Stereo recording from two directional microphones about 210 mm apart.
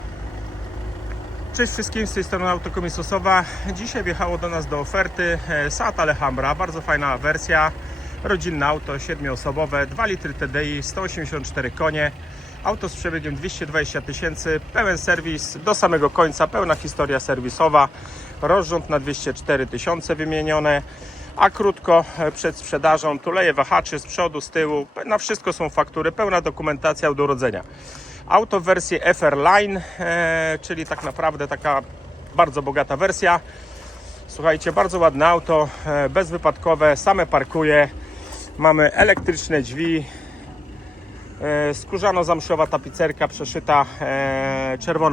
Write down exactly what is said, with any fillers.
Cześć wszystkim, z tej strony Autokomis Osowa. Dzisiaj wjechało do nas do oferty Seat Alhambra, bardzo fajna wersja, rodzinne auto, siedmioosobowe, dwa litry T D I, sto osiemdziesiąt cztery konie, auto z przebiegiem dwieście dwadzieścia tysięcy, pełen serwis do samego końca, pełna historia serwisowa, rozrząd na dwieście cztery tysiące wymienione, a krótko przed sprzedażą tuleje wahaczy z przodu, z tyłu, na wszystko są faktury, pełna dokumentacja od urodzenia. Auto w wersji F R Line, e, czyli tak naprawdę taka bardzo bogata wersja. Słuchajcie, bardzo ładne auto, e, bezwypadkowe, same parkuje. Mamy elektryczne drzwi, e, skórzano-zamszowa tapicerka przeszyta e, czerwoną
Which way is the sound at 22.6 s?
Centre (ahead or behind).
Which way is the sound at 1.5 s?
10° left (ahead or behind).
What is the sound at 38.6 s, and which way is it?
Speech, 15° left (ahead or behind).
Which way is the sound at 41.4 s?
5° left (ahead or behind).